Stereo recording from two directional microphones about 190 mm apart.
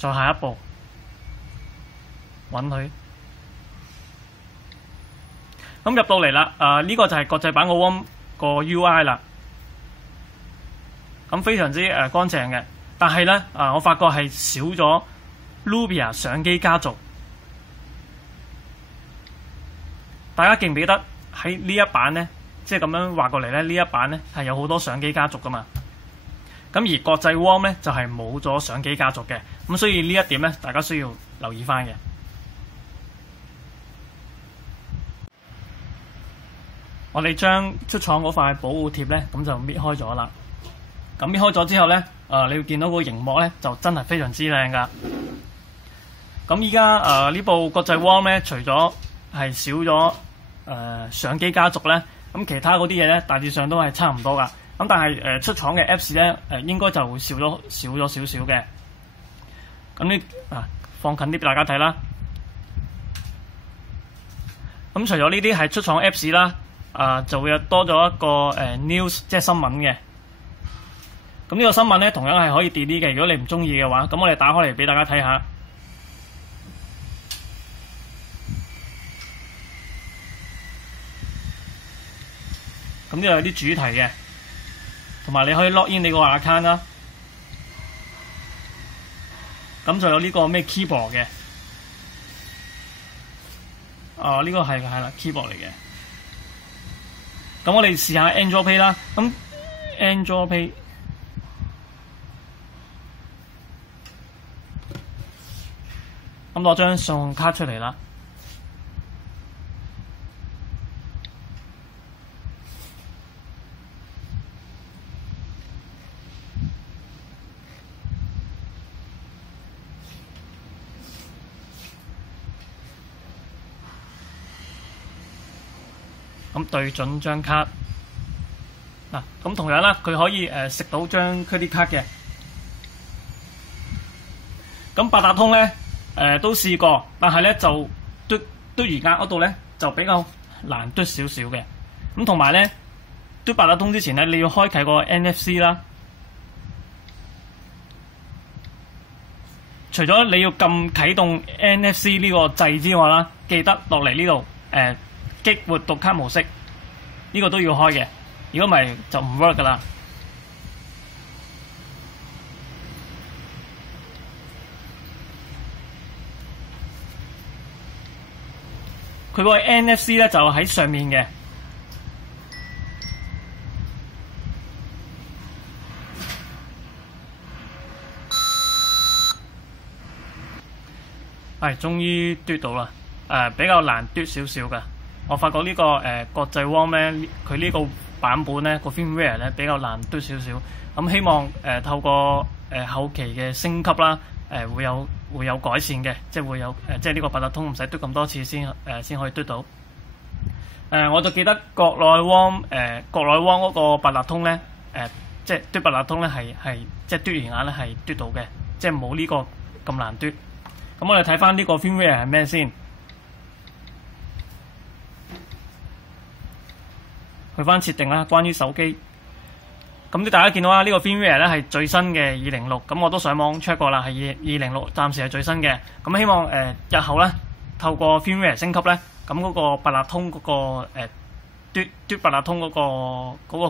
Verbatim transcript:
再下一步揾佢。咁入到嚟啦，誒呢個就係國際版嘅 Warm 個 U I 啦。咁非常之誒乾淨嘅，但係咧誒我發覺係少咗 Nubia 相機家族。大家記唔記得喺呢一版咧，即係咁樣畫過嚟咧？呢一版咧係有好多相機家族噶嘛。咁而國際 Warm 咧就係冇咗相機家族嘅，咁所以呢一點咧大家需要留意翻嘅。我哋將出廠嗰塊保護貼咧，咁就搣開咗啦。咁搣開咗之後咧，誒你會見到個熒幕咧就真係非常之靚噶。咁依家誒呢部國際 Warm 咧，除咗係少咗誒、呃、相機家族咧，咁其他嗰啲嘢咧大致上都係差唔多噶。咁但係誒、呃、出廠嘅 Apps 咧，誒、呃、應該就會少咗少咗少少嘅。咁呢啊放近啲俾大家睇啦。咁除咗呢啲係出廠 Apps 啦，啊、呃、就會有多咗一個誒、呃、news 即係新聞嘅。咁呢個新聞咧同樣係可以 delete 嘅，如果你唔中意嘅話，咁我哋打開嚟俾大家睇下。咁呢度有啲主題嘅，同埋你可以 log in 你個 account 啦。咁就有呢個咩 keyboard 嘅，啊呢、這個係係啦 keyboard 嚟嘅。咁我哋試下 Android Pay 啦。咁 Android Pay 咁攞張信用卡出嚟啦。咁對準張卡嗱，咁同樣啦，佢可以誒食到張 credit card 嘅。咁八達通咧誒、呃、都試過，但係咧就嘟嘟餘額嗰度咧就比較難嘟少少嘅。咁同埋咧嘟八達通之前咧，你要開啟個 N F C 啦。除咗你要撳啟動 N F C 呢個掣之外啦，記得落嚟呢度誒。呃激活讀卡模式呢、這個都要開嘅，如果唔係就唔 work 噶啦。佢個 N F C 咧就喺上面嘅，係終於嘟到啦。誒、呃、比較難嘟少少嘅。我發覺呢、這個誒、呃、國際 Warm 咧，佢呢個版本咧個 firmware 咧比較難嘟少少。咁希望誒、呃、透過誒、呃、後期嘅升級啦，誒、呃、會有會有改善嘅，即係會有誒、呃、即係呢個八達通唔使嘟咁多次先誒先可以嘟到。誒、呃、我就記得國內 Warm 誒、呃、國內 Warm 嗰個八達通咧誒、呃、即係嘟八達通咧係係即係嘟完眼咧係嘟到嘅，即係冇呢個咁難嘟。咁我哋睇翻呢個 firmware 係咩先？去翻設定啦，關於手機。咁啲大家見到啦，呢、這個 firmware 咧係最新嘅二零六，咁我都上網 check 過啦，係二二零六，暫時係最新嘅。咁希望誒、呃、日後咧透過 firmware 升級咧，咁嗰個八達通嗰、那個誒嘟嘟八達通嗰、那個嗰、那個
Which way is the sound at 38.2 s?
30° left (ahead or behind).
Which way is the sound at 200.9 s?
30° left (ahead or behind).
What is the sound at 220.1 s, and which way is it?
Speech, centre (ahead or behind).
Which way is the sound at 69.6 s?
30° left (ahead or behind).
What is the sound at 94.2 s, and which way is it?
Speech, 35° left (ahead or behind).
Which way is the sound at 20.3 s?
Centre (ahead or behind).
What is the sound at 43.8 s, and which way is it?
Speech, 5° left (ahead or behind).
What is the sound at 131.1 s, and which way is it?
Speech, 15° left (ahead or behind).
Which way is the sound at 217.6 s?
35° left (ahead or behind).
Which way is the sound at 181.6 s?
Centre (ahead or behind).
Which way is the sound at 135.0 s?
30° left (ahead or behind).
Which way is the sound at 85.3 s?
30° left (ahead or behind).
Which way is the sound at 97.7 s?
35° left (ahead or behind).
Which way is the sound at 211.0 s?
30° left (ahead or behind).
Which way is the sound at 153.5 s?
35° left (ahead or behind).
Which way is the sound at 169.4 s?
35° left (ahead or behind).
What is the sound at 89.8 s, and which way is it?
Speech, 35° left (ahead or behind).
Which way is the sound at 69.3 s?
20° left (ahead or behind).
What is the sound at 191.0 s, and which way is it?
Speech, 10° left (ahead or behind).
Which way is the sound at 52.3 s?
15° left (ahead or behind).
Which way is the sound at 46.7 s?
15° left (ahead or behind).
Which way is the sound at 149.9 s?
35° left (ahead or behind).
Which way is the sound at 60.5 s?
5° left (ahead or behind).